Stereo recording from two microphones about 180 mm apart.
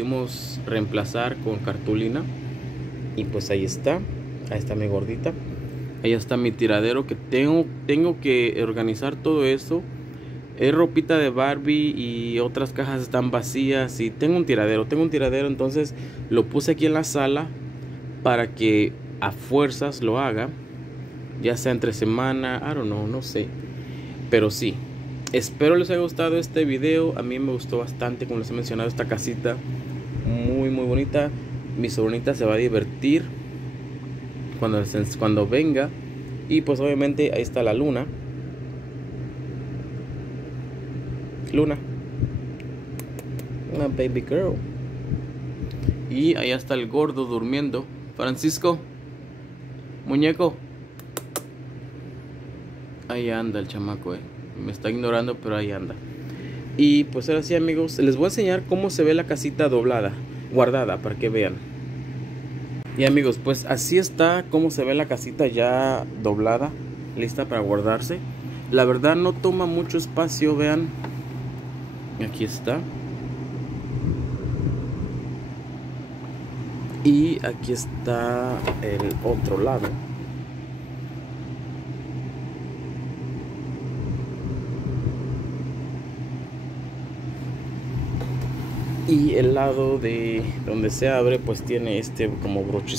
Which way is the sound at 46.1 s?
5° right (ahead or behind).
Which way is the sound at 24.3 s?
Centre (ahead or behind).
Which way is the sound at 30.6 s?
5° right (ahead or behind).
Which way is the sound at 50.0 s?
5° right (ahead or behind).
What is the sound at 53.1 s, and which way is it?
Speech, centre (ahead or behind).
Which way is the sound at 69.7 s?
15° right (ahead or behind).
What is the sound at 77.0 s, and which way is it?
Speech, centre (ahead or behind).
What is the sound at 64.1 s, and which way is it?
Speech, 30° right (ahead or behind).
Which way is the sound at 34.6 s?
10° right (ahead or behind).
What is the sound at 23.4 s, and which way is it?
Speech, 25° left (ahead or behind).